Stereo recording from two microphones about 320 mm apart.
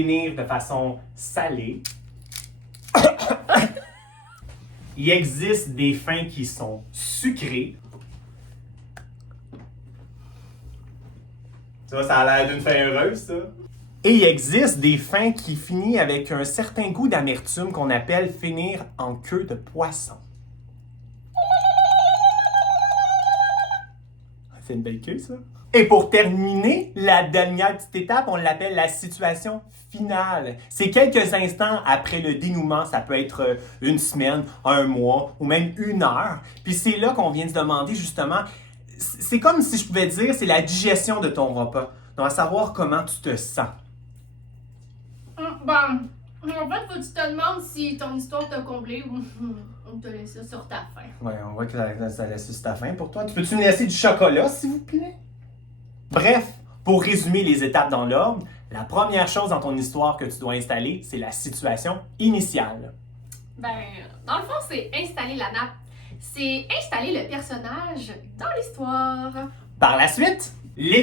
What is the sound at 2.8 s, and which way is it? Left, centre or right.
Cough, centre.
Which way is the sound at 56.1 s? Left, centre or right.
Centre.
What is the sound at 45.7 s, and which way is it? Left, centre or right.
A child's voice, centre.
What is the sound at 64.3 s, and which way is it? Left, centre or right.
A woman's voice, centre.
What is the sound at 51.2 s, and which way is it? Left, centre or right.
Speech, centre.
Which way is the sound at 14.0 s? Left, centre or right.
Centre.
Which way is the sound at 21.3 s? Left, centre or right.
Centre.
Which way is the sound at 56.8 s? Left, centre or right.
Centre.